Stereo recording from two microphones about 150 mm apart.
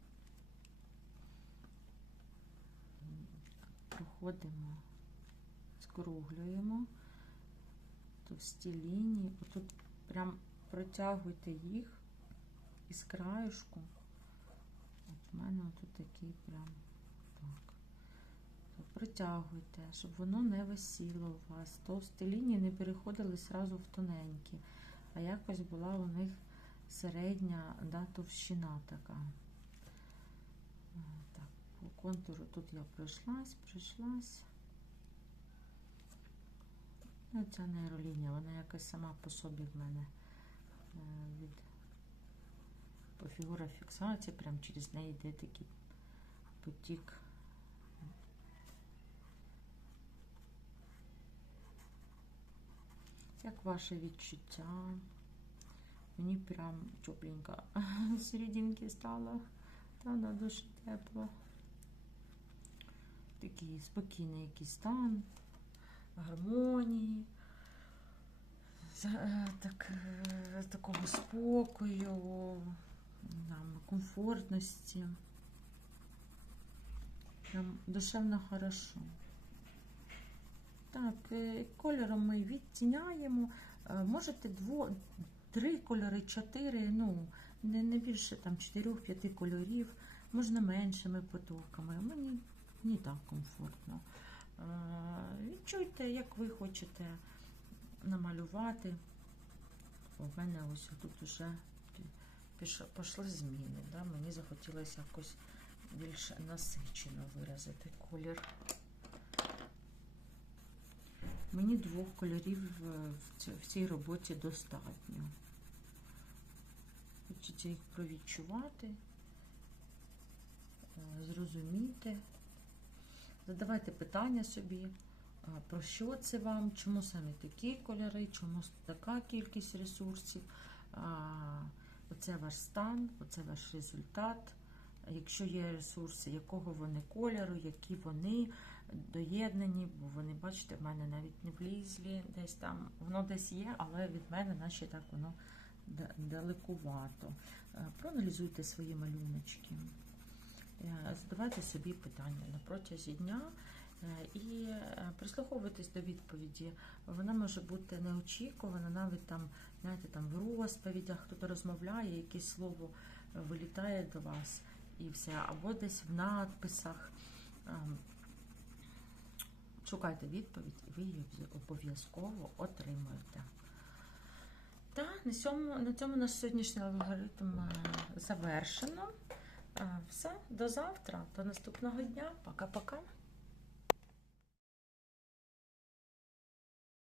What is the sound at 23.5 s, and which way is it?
Speech, 20° right (ahead or behind).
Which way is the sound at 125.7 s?
25° right (ahead or behind).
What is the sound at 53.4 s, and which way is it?
Speech, 15° right (ahead or behind).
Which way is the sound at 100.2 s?
15° right (ahead or behind).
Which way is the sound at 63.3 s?
15° right (ahead or behind).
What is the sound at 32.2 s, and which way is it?
Speech, 20° right (ahead or behind).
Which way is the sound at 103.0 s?
Centre (ahead or behind).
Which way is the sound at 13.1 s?
20° right (ahead or behind).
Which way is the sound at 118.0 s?
10° right (ahead or behind).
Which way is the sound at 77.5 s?
25° right (ahead or behind).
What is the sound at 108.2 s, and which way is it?
Speech, centre (ahead or behind).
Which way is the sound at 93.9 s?
20° right (ahead or behind).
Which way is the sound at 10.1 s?
20° right (ahead or behind).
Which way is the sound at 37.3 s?
15° right (ahead or behind).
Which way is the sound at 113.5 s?
10° right (ahead or behind).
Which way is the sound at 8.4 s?
20° right (ahead or behind).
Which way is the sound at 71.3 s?
Centre (ahead or behind).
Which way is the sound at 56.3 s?
15° right (ahead or behind).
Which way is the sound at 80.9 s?
20° right (ahead or behind).